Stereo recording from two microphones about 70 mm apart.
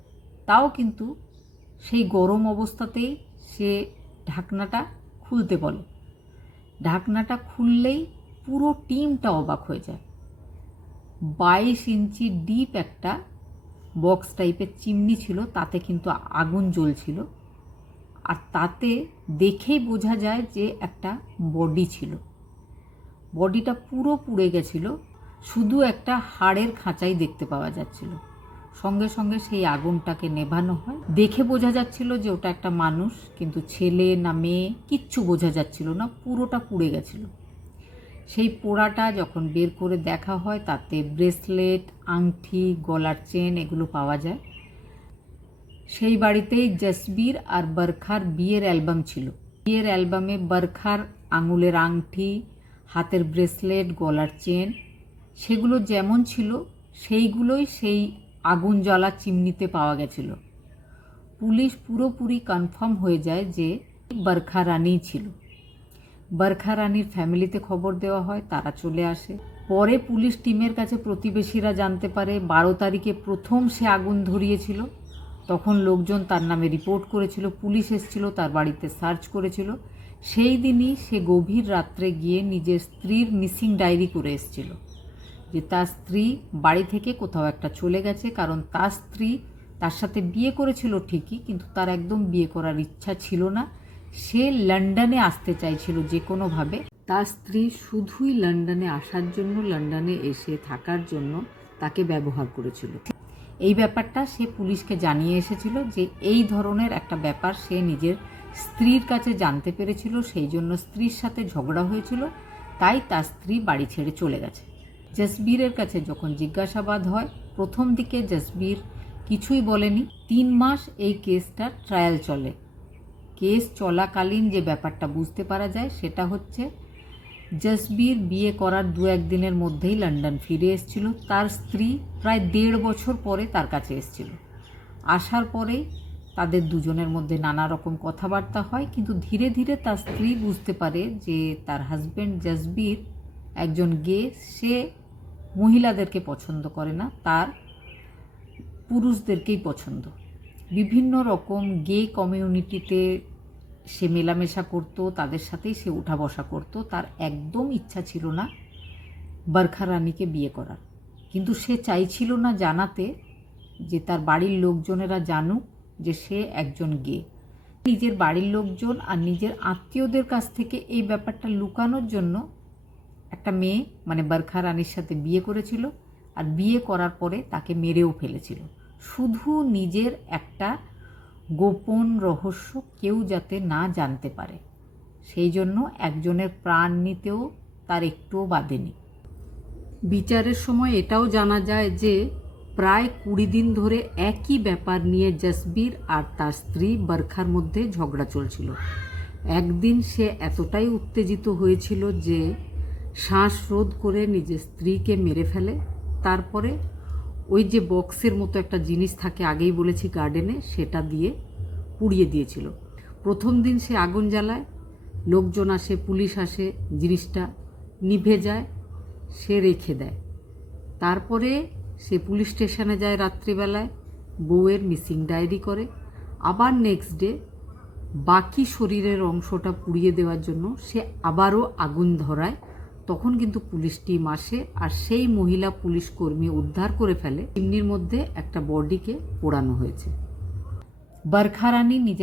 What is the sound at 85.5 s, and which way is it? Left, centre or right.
Speech, right.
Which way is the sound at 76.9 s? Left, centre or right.
Right.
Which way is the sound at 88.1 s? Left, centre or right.
Right.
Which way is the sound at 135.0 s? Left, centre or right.
Right.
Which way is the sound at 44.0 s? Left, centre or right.
Right.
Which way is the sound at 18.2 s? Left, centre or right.
Right.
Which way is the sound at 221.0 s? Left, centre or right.
Right.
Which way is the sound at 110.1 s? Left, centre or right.
Right.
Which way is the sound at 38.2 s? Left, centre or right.
Right.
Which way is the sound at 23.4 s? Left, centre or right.
Centre.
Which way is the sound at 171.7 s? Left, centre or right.
Right.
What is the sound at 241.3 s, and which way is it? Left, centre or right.
Speech, right.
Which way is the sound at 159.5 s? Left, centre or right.
Right.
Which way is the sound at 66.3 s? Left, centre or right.
Right.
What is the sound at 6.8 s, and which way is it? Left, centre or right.
A woman's voice, right.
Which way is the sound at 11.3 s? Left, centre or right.
Right.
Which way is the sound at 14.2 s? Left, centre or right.
Right.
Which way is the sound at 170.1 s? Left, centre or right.
Right.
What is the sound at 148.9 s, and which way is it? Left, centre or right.
Speech, right.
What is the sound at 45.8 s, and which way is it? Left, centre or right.
A woman's voice, right.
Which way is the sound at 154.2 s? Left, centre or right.
Right.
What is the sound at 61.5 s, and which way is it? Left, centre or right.
A woman's voice, right.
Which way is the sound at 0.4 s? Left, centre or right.
Right.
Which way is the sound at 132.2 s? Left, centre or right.
Right.